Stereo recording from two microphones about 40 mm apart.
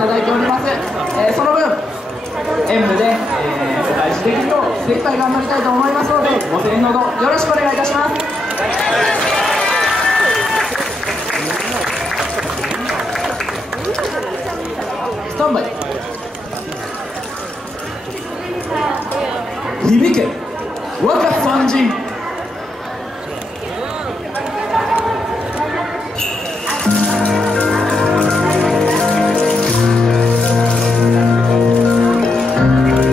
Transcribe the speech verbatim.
ただいております。えー、その分演舞で、えー、世界一できるよう精一杯頑張りたいと思いますので、ご声援のほどよろしくお願いいたします。スタンバイ。響け我が三人。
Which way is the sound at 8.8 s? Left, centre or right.
Centre.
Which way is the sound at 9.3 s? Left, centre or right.
Centre.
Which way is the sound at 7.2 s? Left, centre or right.
Centre.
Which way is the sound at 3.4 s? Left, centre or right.
Centre.